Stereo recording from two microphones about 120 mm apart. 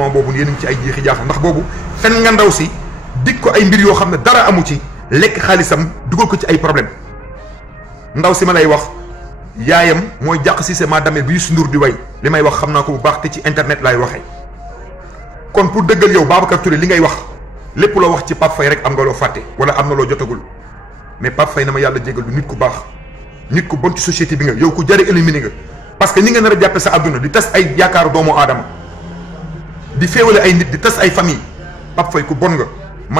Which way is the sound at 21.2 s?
15° left (ahead or behind).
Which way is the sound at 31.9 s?
15° left (ahead or behind).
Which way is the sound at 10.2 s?
15° left (ahead or behind).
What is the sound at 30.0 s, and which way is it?
A man's voice, 15° left (ahead or behind).